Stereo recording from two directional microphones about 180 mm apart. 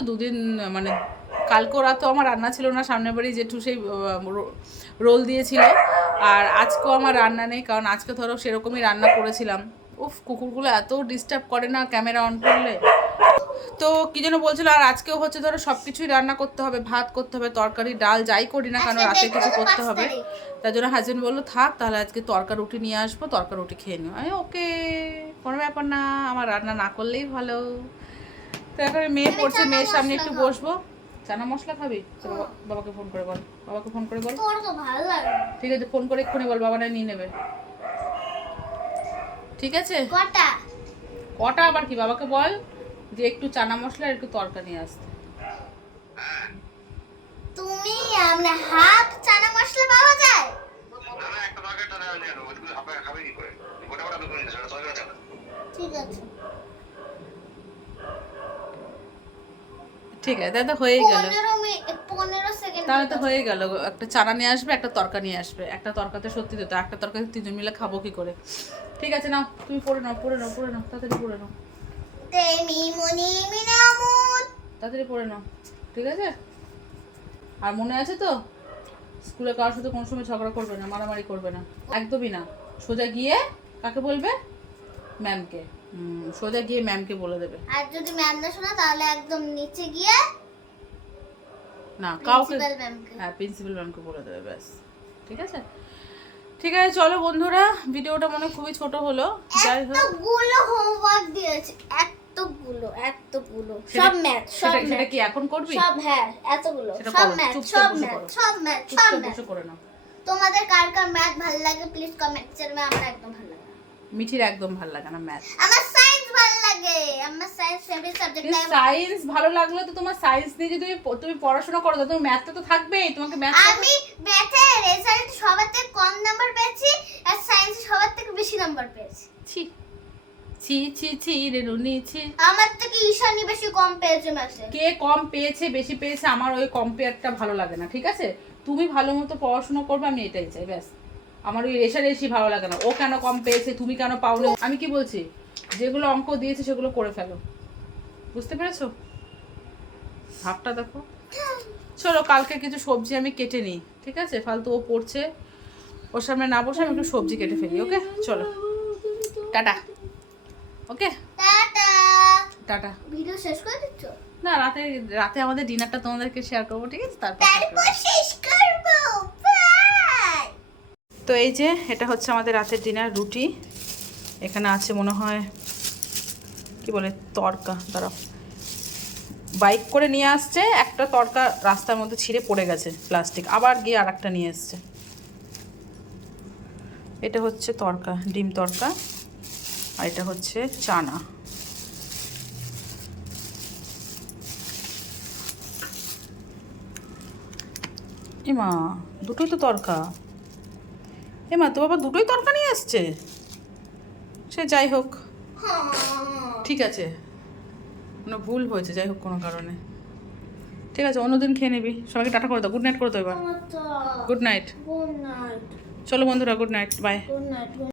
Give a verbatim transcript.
দুদিন মানে কালকে রাতেও আমার রান্না ছিল না, সামনের বাড়ি জেঠু সেই রোল দিয়েছিল, আর আজকেও আমার রান্না নেই, কারণ আজকে ধরো সেরকমই রান্না করেছিলাম। উফ, কুকুরগুলো এত ডিস্টার্ব করে না ক্যামেরা অন করলে। তো কী যেন বলছিল, আর আজকেও হচ্ছে ধরো সব কিছুই রান্না করতে হবে, ভাত করতে হবে, তরকারি ডাল যাই করি না কেন রাতে কিছু করতে হবে। তার জন্য হাজবেন্ড বললো থাক তাহলে আজকে তরকা রুটি নিয়ে আসবো, তরকা রুটি খেয়ে নিও। আমি ওকে, কোনো ব্যাপার না, আমার রান্না না করলেই ভালো। তো এখন মেয়ে পড়ছে, মেয়ের সামনে একটু বসবো। চানা মশলা খাবি? বাবাকে ফোন করে বল, বাবাকে ফোন করে বল। ঠিক আছে, ফোন করে এক্ষুনি বল, বাবা না নিয়ে নেবে। ঠিক আছে, কটা কটা আবার কি? বাবাকে বল যে একটু চানা মশলা আর একটু তরকা নিয়ে আসতে। তুমি আমরা হাফ চানা মশলা পাওয়া যায়? না না, একটা প্যাকেট আনে আনে ওই হাফে খাবে কি করে? গোটা গোটা করে দিছ, তরকারি আছে। ঠিক আছে ঠিক আছে, তাহলে তো হয়ে গেল। পনেরো সেকেন্ড তাহলে তো হয়ে গেল। একটা চানা নিয়ে আসবে, একটা তরকা নিয়ে আসবে। একটা তরকাতে সত্যি তো একটা তরকাতে তিনজন মিলে খাবো কি করে? ঠিক আছে, নাও তুমি পড়ে নাও, পড়ে নাও, পড়ে নাও, তাড়াতাড়ি পড়ে নাও, তাড়াতাড়ি পড়ে নাও। ঠিক আছে, আর মনে আছে তো স্কুলে কারোর সাথে কোনো সময় ঝগড়া করবে না, মারামারি করবে না, একদমই না। সোজা গিয়ে কাকে বলবে? ম্যামকে। হুম, সোজা গিয়ে ম্যামকে বলে দেবে। আর যদি ম্যাম না শোনা তাহলে একদম নিচে গিয়ে না কাউকে, হ্যাঁ প্রিন্সিপাল ম্যামকে বলে দেবে, ব্যাস। ঠিক আছে ঠিক আছে, চলো বন্ধুরা, ভিডিওটা মনে খুবই ছোট হলো। যাই হোক, এতগুলো হোমওয়ার্ক দিয়েছে, এতগুলো এতগুলো সব ম্যাথ, সব সেটা কি এখন করবি? সব, হ্যাঁ এতগুলো সব ম্যাথ, সব ম্যাথ, সব ম্যাথ, সব ম্যাথ করে নাও। তোমাদের কার কার ম্যাথ ভালো লাগে প্লিজ কমেন্ট করবে। আমার একদম ভালো লাগে না, মিঠির একদম ভালো লাগে না ম্যাথ। আমার সায়েন্স ভালো লাগে, আমার সায়েন্স ফেভারিট সাবজেক্ট। সায়েন্স ভালো লাগলে তো তোমার সায়েন্স নিয়ে যদি তুমি পড়াশোনা করো তো তোমার ম্যাথটা তো থাকবেই। তোমাকে ম্যাথ, আমি ম্যাথে রেজাল্ট সবার থেকে কম নাম্বার পেয়েছি আর সায়েন্স সবার থেকে বেশি নাম্বার পেয়েছি। ছি ছি ছি ছি রেনুনি ছি, আমার থেকে ঈশানী বেশি কম পেয়েছে ম্যাথে। কে কম পেয়েছে বেশি পেয়েছে আমার ওই কম্পেয়ারটা ভালো লাগে না। ঠিক আছে, তুমি ভালো মতো পড়াশোনা করবে, আমি এটাই চাই, ব্যাস। আমার ওই রেশারেশি ভালো লাগে না, ও কেন কম পেয়েছে তুমি কেন পাওনি। আমি কি বলছি, যেগুলো অঙ্ক দিয়েছে সেগুলো করে ফেলো, বুঝতে পেরেছো? ভাবটা দেখো। চলো কালকে কিছু সবজি আমি কেটে নিই, ঠিক আছে? ফালতু ও পড়ছে, ওর সামনে না বসে আমি একটু সবজি কেটে ফেলি। ওকে চলো, টাটা। ওকে টাটা টাটা। ভিডিও শেষ করে দিচ্ছ? না, রাতে রাতে আমাদের ডিনারটা তোমাদেরকে শেয়ার করবো, ঠিক আছে? তারপর শেষ করব। বাই। তো এই যে এটা হচ্ছে আমাদের রাতের ডিনার, রুটি, এখানে আছে মনে হয় কি বলে তরকা, দাঁড়াও, বাইক করে নিয়ে আসছে একটা তরকা, রাস্তার মধ্যে ছিঁড়ে পড়ে গেছে প্লাস্টিক, আবার গিয়ে আর একটা নিয়ে এসছে। এটা হচ্ছে তরকা, ডিম তরকা, আর এটা হচ্ছে চানা। এমা দুটোই তো তরকা, এমা তো বাবা দুটোই তরকা নিয়ে আসছে। সে যাই হোক, ঠিক আছে, কোনো ভুল হয়েছে, যাই হোক কোনো কারণে। ঠিক আছে, অন্যদিন খেয়ে নিবি। সবাইকে টাটা করে দাও, গুড নাইট করে দাও এবার। Good night. চলো বন্ধুরা, গুড নাইট, বাই।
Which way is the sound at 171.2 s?
5° left (ahead or behind).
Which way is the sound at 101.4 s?
15° left (ahead or behind).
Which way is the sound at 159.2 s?
Centre (ahead or behind).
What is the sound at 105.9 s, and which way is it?
A child's voice, 25° left (ahead or behind).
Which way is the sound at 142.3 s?
5° right (ahead or behind).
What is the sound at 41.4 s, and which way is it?
A woman's voice, centre (ahead or behind).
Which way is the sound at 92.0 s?
5° right (ahead or behind).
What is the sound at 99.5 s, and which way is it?
A child's voice, 20° left (ahead or behind).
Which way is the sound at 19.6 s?
35° left (ahead or behind).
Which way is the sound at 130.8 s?
10° right (ahead or behind).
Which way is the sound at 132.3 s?
15° left (ahead or behind).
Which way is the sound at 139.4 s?
5° right (ahead or behind).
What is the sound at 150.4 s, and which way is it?
Speech, 10° right (ahead or behind).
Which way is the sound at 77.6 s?
20° right (ahead or behind).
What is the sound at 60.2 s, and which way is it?
A woman's voice, 5° right (ahead or behind).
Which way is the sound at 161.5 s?
55° left (ahead or behind).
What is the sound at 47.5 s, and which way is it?
A child's voice, 25° left (ahead or behind).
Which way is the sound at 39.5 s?
5° right (ahead or behind).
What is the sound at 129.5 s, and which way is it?
A woman's voice, 10° right (ahead or behind).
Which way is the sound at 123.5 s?
15° left (ahead or behind).